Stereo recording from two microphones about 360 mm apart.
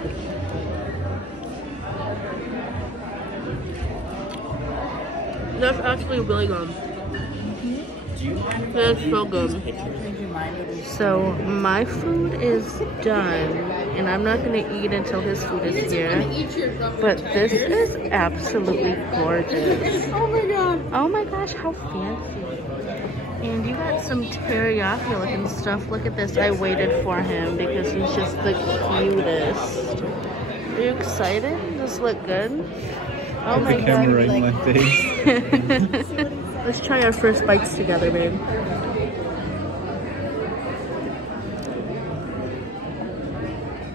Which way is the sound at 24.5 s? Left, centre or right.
Centre.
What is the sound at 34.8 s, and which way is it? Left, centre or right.
Speech, centre.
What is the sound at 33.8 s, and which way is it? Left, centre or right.
Speech, centre.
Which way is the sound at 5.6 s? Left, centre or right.
Centre.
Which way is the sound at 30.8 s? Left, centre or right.
Centre.